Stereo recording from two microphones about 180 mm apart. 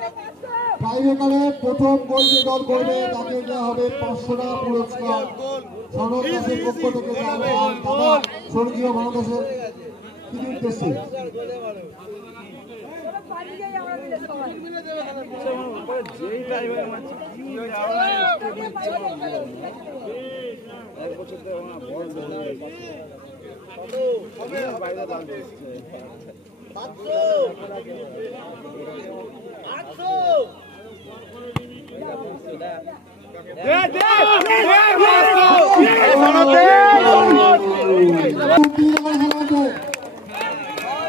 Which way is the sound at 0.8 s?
20° right (ahead or behind).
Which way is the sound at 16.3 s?
50° left (ahead or behind).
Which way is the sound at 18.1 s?
60° right (ahead or behind).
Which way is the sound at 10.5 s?
55° right (ahead or behind).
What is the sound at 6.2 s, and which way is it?
Speech, 75° left (ahead or behind).